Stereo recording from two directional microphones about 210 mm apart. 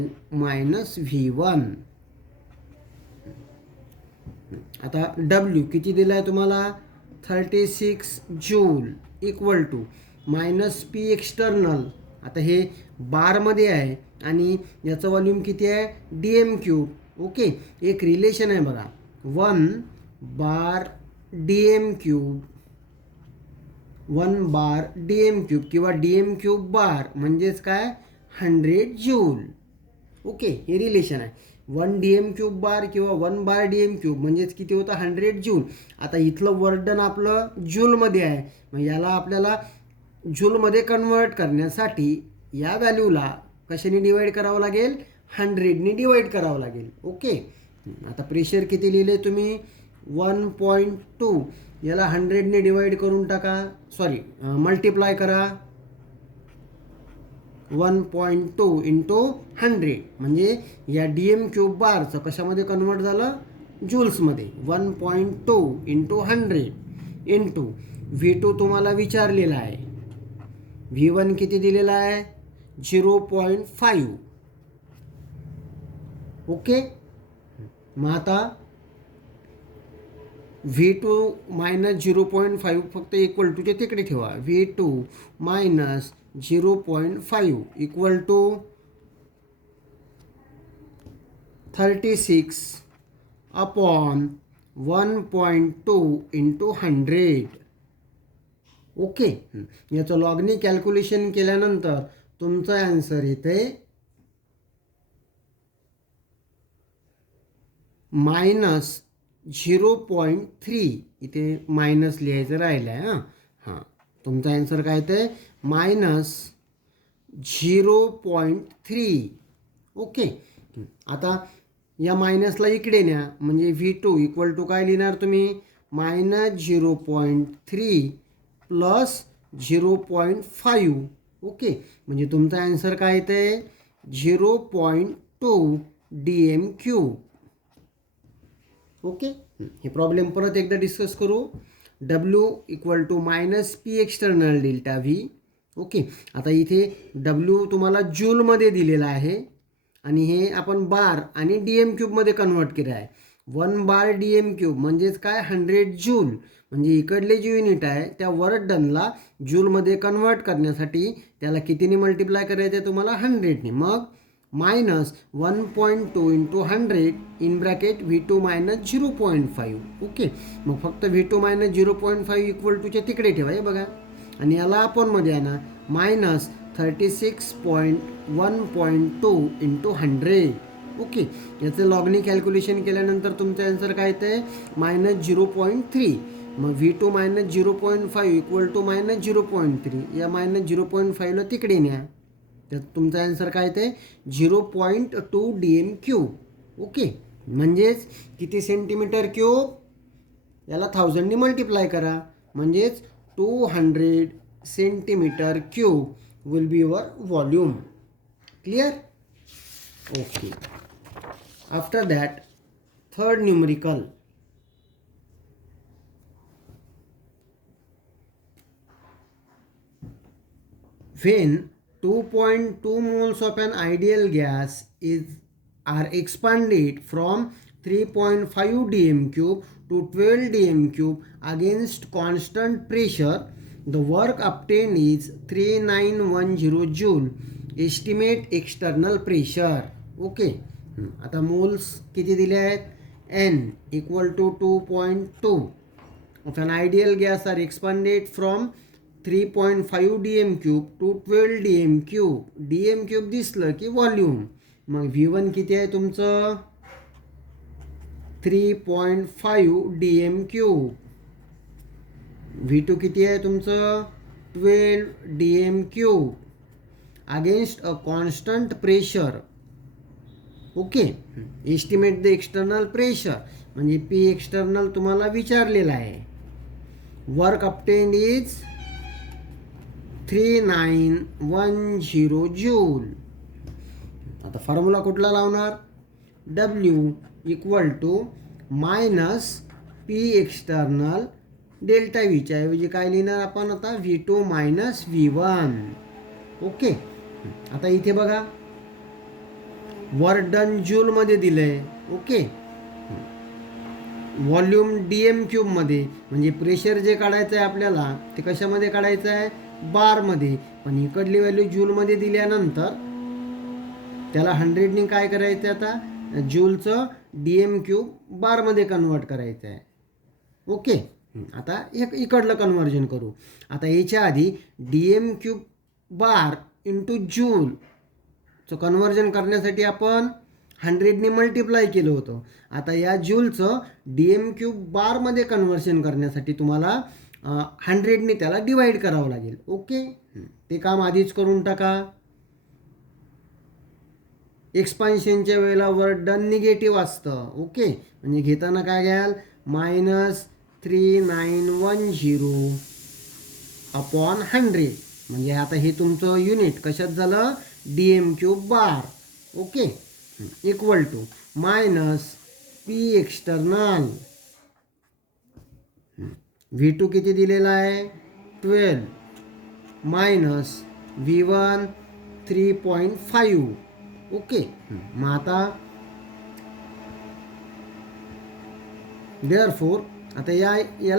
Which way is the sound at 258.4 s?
55° right (ahead or behind).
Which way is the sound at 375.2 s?
50° right (ahead or behind).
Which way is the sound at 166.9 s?
45° right (ahead or behind).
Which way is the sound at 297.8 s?
55° right (ahead or behind).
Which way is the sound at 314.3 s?
55° right (ahead or behind).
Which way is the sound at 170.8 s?
45° right (ahead or behind).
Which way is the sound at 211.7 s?
45° right (ahead or behind).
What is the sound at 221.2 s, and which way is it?
Speech, 50° right (ahead or behind).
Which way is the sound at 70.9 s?
45° right (ahead or behind).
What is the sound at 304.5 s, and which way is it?
A man's voice, 55° right (ahead or behind).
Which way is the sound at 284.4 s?
40° right (ahead or behind).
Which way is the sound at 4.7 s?
45° right (ahead or behind).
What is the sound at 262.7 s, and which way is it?
Speech, 55° right (ahead or behind).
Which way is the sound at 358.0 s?
55° right (ahead or behind).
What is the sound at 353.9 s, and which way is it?
Speech, 60° right (ahead or behind).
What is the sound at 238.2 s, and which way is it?
Speech, 40° right (ahead or behind).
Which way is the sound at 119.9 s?
40° right (ahead or behind).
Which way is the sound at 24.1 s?
50° right (ahead or behind).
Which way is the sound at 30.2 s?
40° right (ahead or behind).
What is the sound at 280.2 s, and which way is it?
Speech, 55° right (ahead or behind).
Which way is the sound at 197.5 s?
45° right (ahead or behind).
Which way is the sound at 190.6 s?
50° right (ahead or behind).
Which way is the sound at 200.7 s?
35° right (ahead or behind).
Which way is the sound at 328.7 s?
50° right (ahead or behind).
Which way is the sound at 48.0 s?
40° right (ahead or behind).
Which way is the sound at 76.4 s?
45° right (ahead or behind).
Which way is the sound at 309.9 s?
55° right (ahead or behind).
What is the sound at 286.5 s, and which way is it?
A man's voice, 55° right (ahead or behind).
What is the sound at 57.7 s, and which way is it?
Speech, 45° right (ahead or behind).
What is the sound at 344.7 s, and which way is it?
Speech, 55° right (ahead or behind).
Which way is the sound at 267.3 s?
55° right (ahead or behind).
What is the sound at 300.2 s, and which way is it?
Speech, 55° right (ahead or behind).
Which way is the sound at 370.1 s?
55° right (ahead or behind).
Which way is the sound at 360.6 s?
55° right (ahead or behind).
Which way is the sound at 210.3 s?
45° right (ahead or behind).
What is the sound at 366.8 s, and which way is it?
Speech, 55° right (ahead or behind).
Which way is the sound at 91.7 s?
40° right (ahead or behind).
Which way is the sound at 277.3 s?
55° right (ahead or behind).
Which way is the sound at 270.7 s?
55° right (ahead or behind).